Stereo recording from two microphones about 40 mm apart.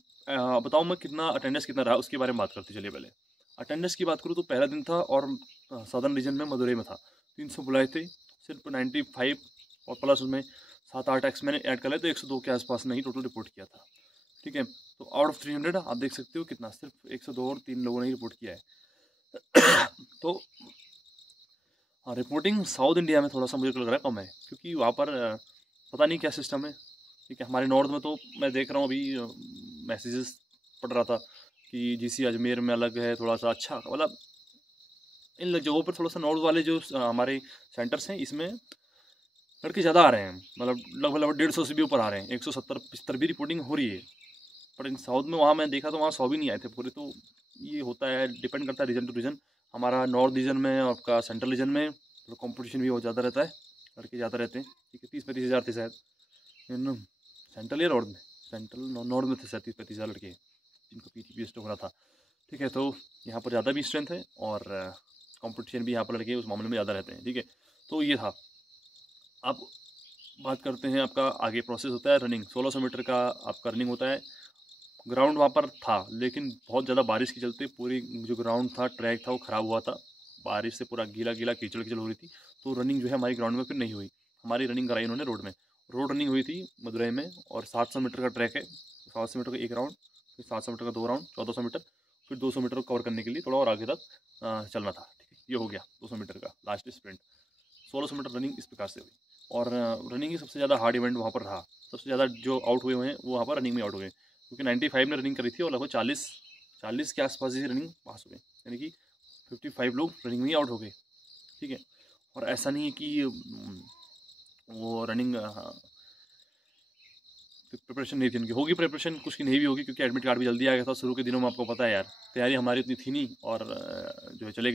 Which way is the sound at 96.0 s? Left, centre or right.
Centre.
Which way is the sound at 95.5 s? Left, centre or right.
Centre.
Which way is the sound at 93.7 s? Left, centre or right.
Right.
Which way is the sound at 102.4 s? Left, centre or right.
Centre.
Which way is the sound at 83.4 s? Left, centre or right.
Centre.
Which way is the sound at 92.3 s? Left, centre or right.
Right.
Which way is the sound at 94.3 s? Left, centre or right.
Centre.